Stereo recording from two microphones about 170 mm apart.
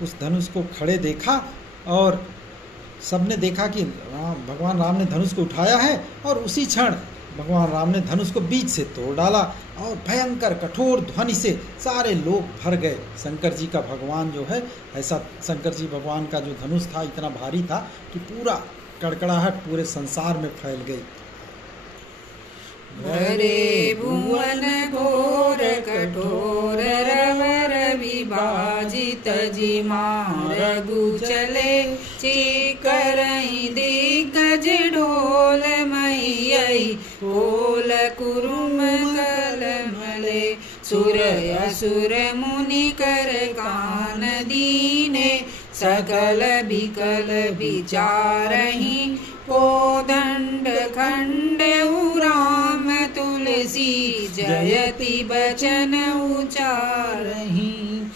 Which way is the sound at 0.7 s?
55° right (ahead or behind).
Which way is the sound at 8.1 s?
50° right (ahead or behind).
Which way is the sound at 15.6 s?
15° right (ahead or behind).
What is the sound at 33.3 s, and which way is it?
Music, 10° left (ahead or behind).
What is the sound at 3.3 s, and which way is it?
A woman's voice, 50° right (ahead or behind).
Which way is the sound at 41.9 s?
10° left (ahead or behind).